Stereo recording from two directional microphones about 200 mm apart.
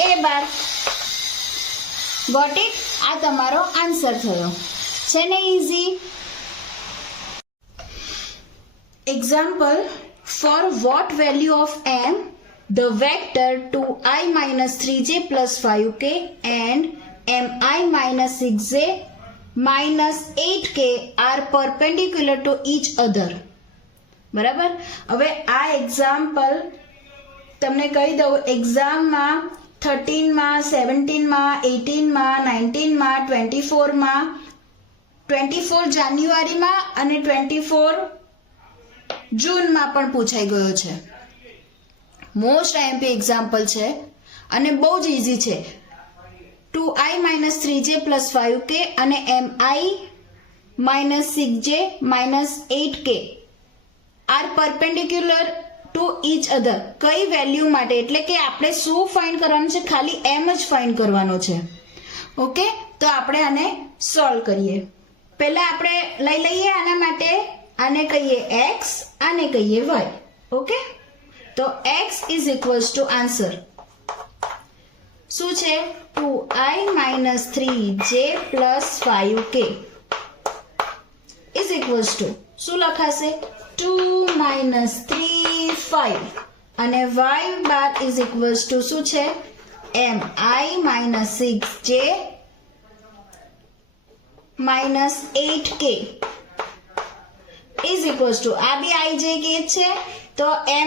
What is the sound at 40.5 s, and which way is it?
A woman's voice, 45° left (ahead or behind).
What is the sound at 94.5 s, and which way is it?
Speech, 35° left (ahead or behind).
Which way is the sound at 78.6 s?
35° left (ahead or behind).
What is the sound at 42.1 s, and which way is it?
A woman's voice, 45° left (ahead or behind).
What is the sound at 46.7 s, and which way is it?
A woman's voice, 40° left (ahead or behind).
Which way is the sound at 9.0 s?
40° left (ahead or behind).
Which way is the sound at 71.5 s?
40° left (ahead or behind).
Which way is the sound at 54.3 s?
40° left (ahead or behind).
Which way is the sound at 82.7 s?
35° left (ahead or behind).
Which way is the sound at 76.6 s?
35° left (ahead or behind).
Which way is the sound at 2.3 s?
25° left (ahead or behind).